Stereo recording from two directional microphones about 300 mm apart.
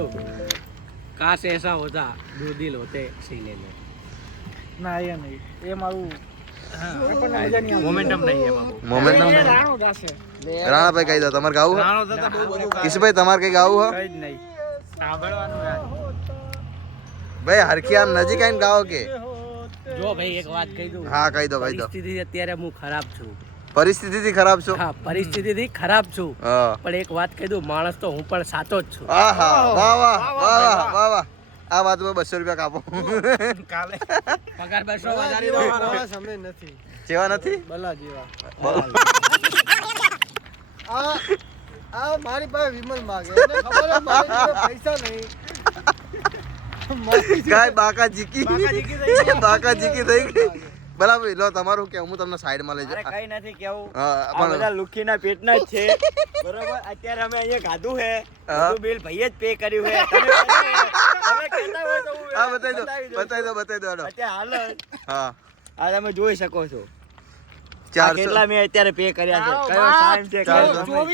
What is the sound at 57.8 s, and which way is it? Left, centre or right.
A man's voice, centre.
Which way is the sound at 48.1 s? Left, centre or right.
Right.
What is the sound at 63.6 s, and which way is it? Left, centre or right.
Speech, centre.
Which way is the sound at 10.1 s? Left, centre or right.
Centre.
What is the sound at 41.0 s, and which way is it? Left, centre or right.
Speech, centre.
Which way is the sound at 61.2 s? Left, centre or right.
Centre.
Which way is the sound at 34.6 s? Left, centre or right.
Right.